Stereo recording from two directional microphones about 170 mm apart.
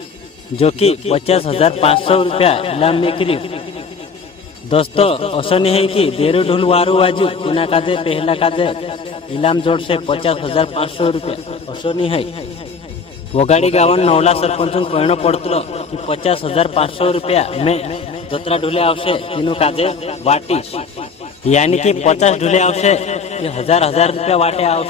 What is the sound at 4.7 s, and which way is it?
A man's voice, 35° left (ahead or behind).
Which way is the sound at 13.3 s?
40° left (ahead or behind).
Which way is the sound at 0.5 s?
35° left (ahead or behind).